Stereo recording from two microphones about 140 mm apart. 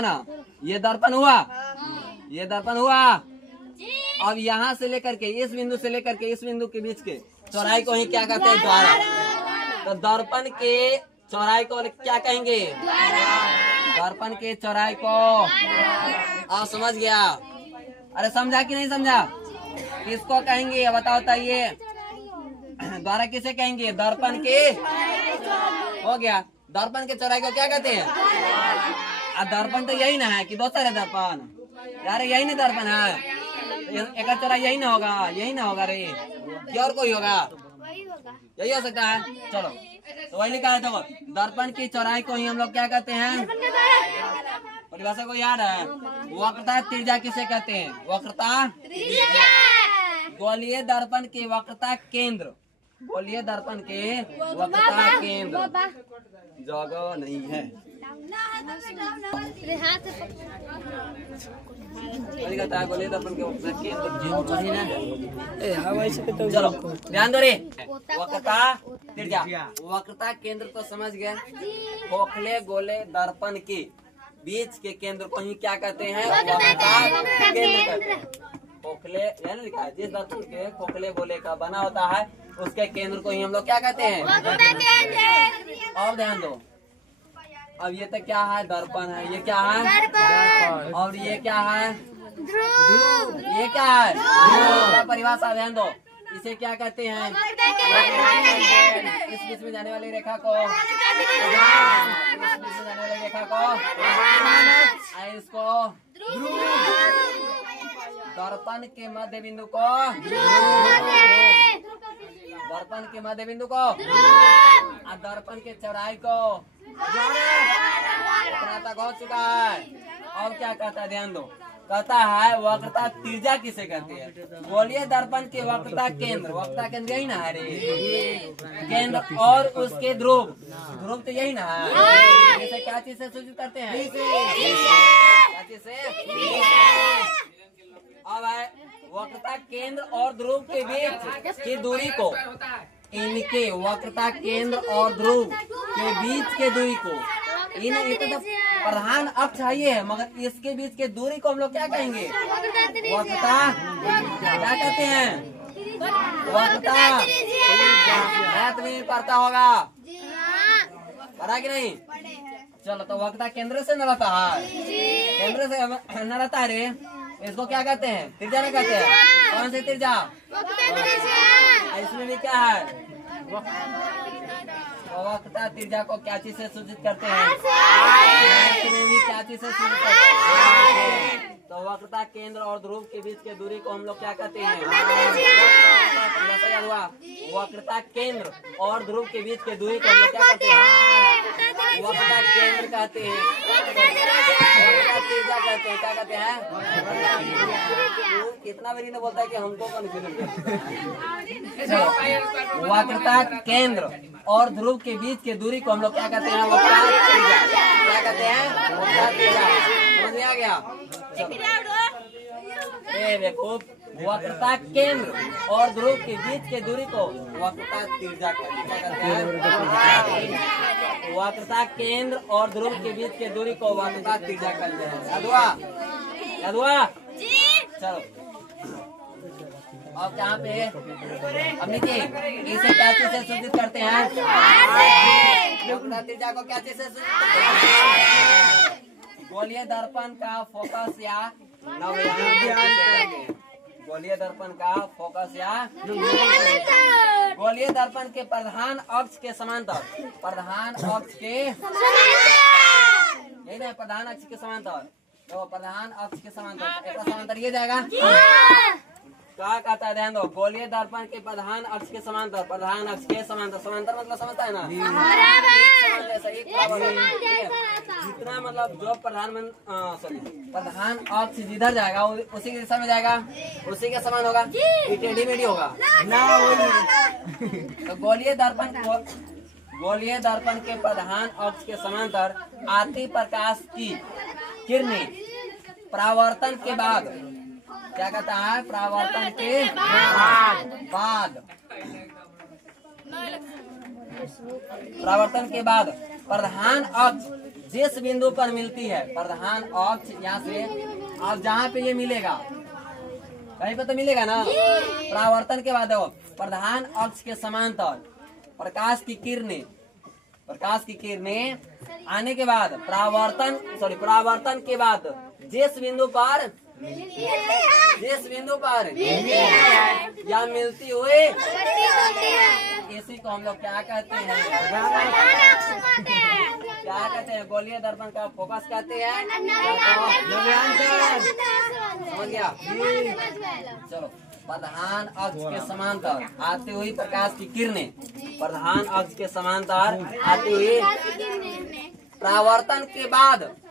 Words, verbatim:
ना ये दर्पण हुआ, ये दर्पण हुआ। अब यहाँ से लेकर के इस बिंदु से लेकर के इस बिंदु के बीच के चौड़ाई को ही क्या कहते हैं? द्वारा। तो दर्पण के चौड़ाई को क्या कहेंगे? दर्पण के चौड़ाई को। आप समझ गया? अरे समझा कि नहीं समझा? किसको कहेंगे बताओ बताइए? द्वारा किसे कहेंगे? दर्पण के। हो गया। दर्पण के चौड़ाई को क्या कहते हैं? दर्पण तो यही ना है कि दोसर है दर्पण? यार यही नहीं दर्पण है, एक चौड़ाई यही ना होगा, यही ना होगा रे, क्या और कोई होगा? यही हो सकता है। चलो तो वही लिखा है। देखो दर्पण की चौड़ाई को ही हम लोग क्या कहते हैं? परिभाषा को याद है? वक्रता त्रिज्या किसे कहते हैं? वक्रता गोलीय दर्पण की वक्रता केंद्र, गोलीय दर्पण के वक्रता केंद्र जगह नहीं है। गोलीय दर्पण के वक्रता केंद्र। चलो ध्यान दो रे। वक्रता त्रिज्या, वक्रता केंद्र तो समझ गए। खोखले गोले दर्पण के बीच के केंद्र को ही क्या कहते हैं? वक्रता केंद्र। खोखले लिखा है, जिस दर्पण के खोखले गोले का बना होता है उसके केंद्र को ही हम लोग क्या कहते हैं? और ध्यान दो, अब ये तो क्या है? दर्पण है। ये क्या है? और ये क्या है? ध्रुव। ये क्या है? परिभाषा ध्यान दो, इसे क्या कहते हैं? इस बीच में जाने वाली रेखा को, इस बीच में जाने वाली रेखा को, इसको दर्पण के मध्य बिंदु को, दर्पण के मध्य बिंदु को, और दर्पण के चौड़ाई को इतना तक हो चुका है। और क्या कहता है? ध्यान दो, कहता है वक्रता त्रिज्या किसे कहते हैं? गोलीय दर्पण के वक्रता केंद्र, वक्रता केंद्र यही ना है रे, केंद्र और उसके ध्रुव, ध्रुव तो यही ना है। इसे क्या चीज से सूचित करते हैं? क्या चीज से? अब है वक्रता केंद्र और ध्रुव के बीच की दूरी को, इनके वक्रता केंद्र और ध्रुव के बीच के दूरी को, इन ये तो प्रधान अक्ष है मगर इसके बीच के दूरी को हम लोग क्या कहेंगे? वक्रता क्या कहते हैं? वक्रता। तुम्हें पढ़ता होगा, पढ़ा कि नहीं? चलो तो वक्रता केंद्र से न रहता है, केंद्र से न रहता है रे, इसको क्या कहते हैं? त्रिज्या कहते हैं। कौन सी त्रिज्या? इसमें भी क्या है? वक्ता त्रिज्या को क्या चीज से सूचित करते हैं? क्या चीज से सूचित करते हैं? तो वक्रता केंद्र और ध्रुव के बीच की दूरी को हम लोग क्या कहते हैं? वक्रता केंद्र और ध्रुव के बीच की दूरी को हम लोग क्या कहते हैं? वक्रता केंद्र कहते हैं। वक्रता त्रिज्या कहते हैं। क्या कहते हैं? कितना बारी ने बोलता है कि हमको वक्रता केंद्र और ध्रुव के बीच की दूरी को हम लोग क्या कहते हैं? वक्रता त्रिज्या। क्या कहते हैं? वक्रता त्रिज्या। समझ में आ गया? ए देखो, वक्रता केंद्र और ध्रुव के बीच की दूरी को वक्रता त्रिज्या कहते हैं। वक्रता केंद्र और ध्रुव के बीच की दूरी को वक्रता त्रिज्या कहते हैं। याद हुआ? याद हुआ? चलो अब कहाँ पे अब नीचे इसे क्या चीज से सूचित करते हैं? वक्रता त्रिज्या को क्या चीज से सूचित करते हैं? गोलीय दर्पण का फोकस या नवीकरण। गोलीय दर्पण का फोकस या गोलीय दर्पण के प्रधान अक्ष के समांतर। प्रधान अक्ष के नहीं नहीं प्रधान अक्ष के समांतर। तो प्रधान अक्ष के समांतर एक समांतर ये जाएगा। क्या कहता है? ध्यान दो। गोलीय दर्पण के प्रधान अक्ष के समांतर। प्रधान अक्ष के समांतर। समांतर मतलब समझता है ना? जितना मतलब जो प्रधानमंत्री सॉरी प्रधान अक्ष जिधर जाएगा उसी की दिशा में जाएगा, उसी के समान होगा। टेढ़ी मेढ़ी होगा ना। तो गोलीय दर्पण गोलीय दर्पण के प्रधान अक्ष के समांतर आती प्रकाश की किरणें परावर्तन के बाद क्या कहता है? परावर्तन के बाद परावर्तन के बाद प्रधान अक्ष जिस बिंदु पर मिलती है, प्रधान अक्ष यहाँ से अब जहाँ पे ये मिलेगा कहीं पे तो मिलेगा ना। परावर्तन के बाद प्रधान अक्ष के समांतर प्रकाश की किरणें प्रकाश की किरणें आने के बाद परावर्तन सॉरी परावर्तन के बाद जिस बिंदु पर जिस बिंदु पर या मिलती हुई इसी को हम लोग क्या कहते हैं? क्या कहते हैं? गोलीय दर्पण का फोकस कहते हैं। समझ गया? चलो, प्रधान अक्ष के समांतर आती हुई प्रकाश की किरणें प्रधान अक्ष के समांतर आती हुई परावर्तन के बाद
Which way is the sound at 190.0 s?
35° right (ahead or behind).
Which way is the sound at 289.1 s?
50° left (ahead or behind).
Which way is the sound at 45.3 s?
30° left (ahead or behind).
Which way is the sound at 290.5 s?
20° left (ahead or behind).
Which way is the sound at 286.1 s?
15° left (ahead or behind).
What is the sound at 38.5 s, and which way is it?
Speech, 35° left (ahead or behind).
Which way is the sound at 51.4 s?
25° left (ahead or behind).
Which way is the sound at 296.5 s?
5° left (ahead or behind).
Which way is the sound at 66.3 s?
20° right (ahead or behind).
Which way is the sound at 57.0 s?
20° left (ahead or behind).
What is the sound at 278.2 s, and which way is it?
Speech, 15° left (ahead or behind).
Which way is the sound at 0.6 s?
15° left (ahead or behind).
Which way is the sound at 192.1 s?
90° left.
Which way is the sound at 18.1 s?
20° left (ahead or behind).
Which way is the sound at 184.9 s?
90° left.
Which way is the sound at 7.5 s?
30° left (ahead or behind).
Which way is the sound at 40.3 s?
30° left (ahead or behind).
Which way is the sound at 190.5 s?
40° right (ahead or behind).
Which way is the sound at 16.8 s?
35° left (ahead or behind).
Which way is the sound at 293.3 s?
50° left (ahead or behind).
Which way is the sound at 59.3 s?
30° right (ahead or behind).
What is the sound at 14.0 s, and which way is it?
Speech, 10° left (ahead or behind).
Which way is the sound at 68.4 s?
15° left (ahead or behind).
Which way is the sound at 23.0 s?
15° left (ahead or behind).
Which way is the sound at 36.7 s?
25° left (ahead or behind).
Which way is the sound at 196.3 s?
15° left (ahead or behind).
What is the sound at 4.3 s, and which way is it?
Speech, 10° left (ahead or behind).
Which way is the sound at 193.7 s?
90° left.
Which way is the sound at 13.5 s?
40° left (ahead or behind).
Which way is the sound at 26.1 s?
25° left (ahead or behind).